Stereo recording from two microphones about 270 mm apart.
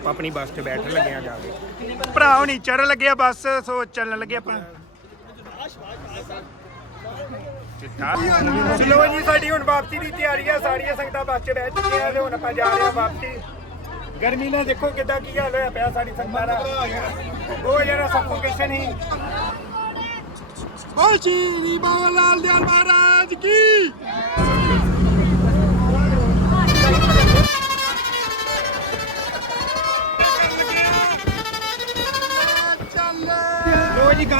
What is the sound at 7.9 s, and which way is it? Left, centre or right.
Speech, centre.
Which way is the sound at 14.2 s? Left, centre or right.
Left.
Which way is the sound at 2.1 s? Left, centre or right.
Centre.